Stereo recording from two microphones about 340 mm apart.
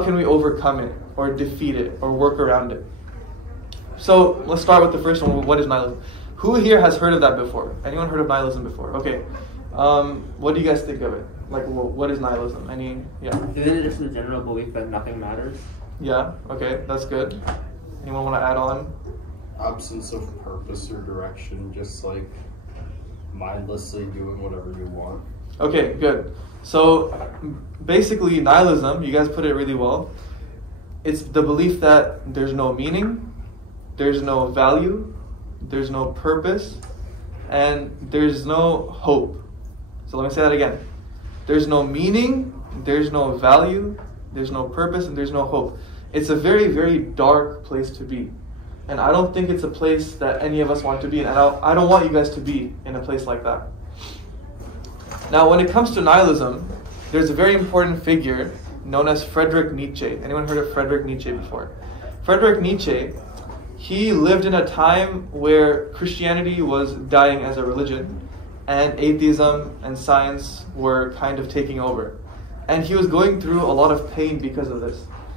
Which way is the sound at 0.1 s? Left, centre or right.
Centre.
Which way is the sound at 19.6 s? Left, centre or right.
Left.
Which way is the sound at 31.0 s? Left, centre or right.
Centre.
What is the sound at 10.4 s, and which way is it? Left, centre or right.
A man's voice, centre.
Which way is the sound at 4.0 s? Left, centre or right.
Centre.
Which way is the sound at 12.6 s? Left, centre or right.
Centre.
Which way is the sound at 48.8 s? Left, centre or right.
Centre.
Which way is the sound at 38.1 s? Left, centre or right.
Centre.